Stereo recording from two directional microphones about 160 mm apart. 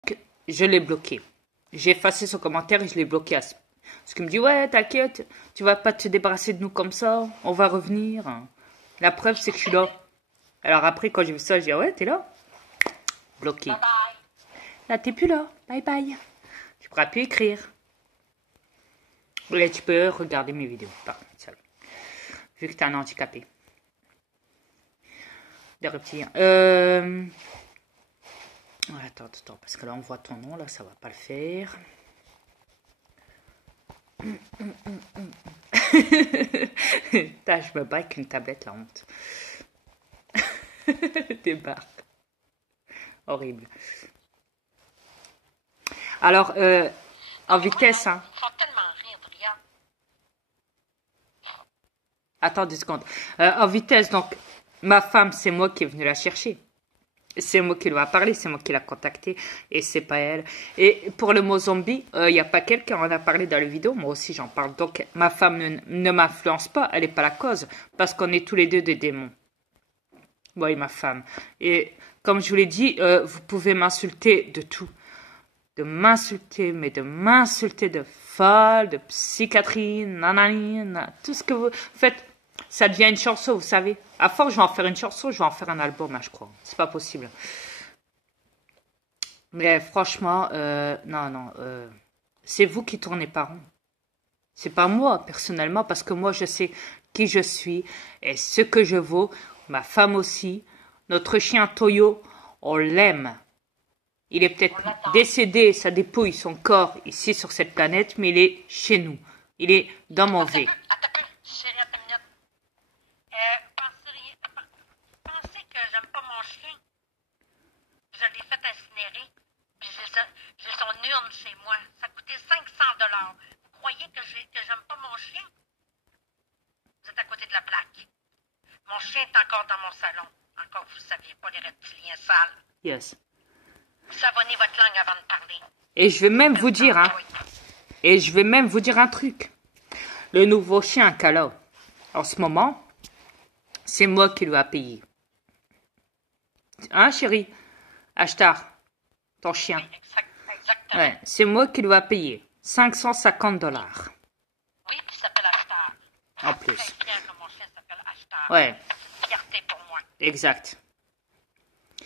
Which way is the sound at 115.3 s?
45° left (ahead or behind).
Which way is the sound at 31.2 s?
55° right (ahead or behind).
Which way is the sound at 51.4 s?
35° left (ahead or behind).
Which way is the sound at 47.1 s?
35° left (ahead or behind).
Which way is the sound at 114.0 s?
40° left (ahead or behind).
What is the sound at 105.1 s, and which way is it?
A woman's voice, 15° right (ahead or behind).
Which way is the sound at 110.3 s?
35° left (ahead or behind).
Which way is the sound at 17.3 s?
15° right (ahead or behind).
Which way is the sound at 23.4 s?
50° right (ahead or behind).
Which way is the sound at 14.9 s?
10° right (ahead or behind).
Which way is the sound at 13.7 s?
35° left (ahead or behind).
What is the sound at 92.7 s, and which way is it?
A woman's voice, 10° right (ahead or behind).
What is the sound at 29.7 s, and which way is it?
Speech, 15° right (ahead or behind).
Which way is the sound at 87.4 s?
5° right (ahead or behind).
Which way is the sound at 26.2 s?
15° right (ahead or behind).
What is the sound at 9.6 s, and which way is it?
A woman's voice, 15° right (ahead or behind).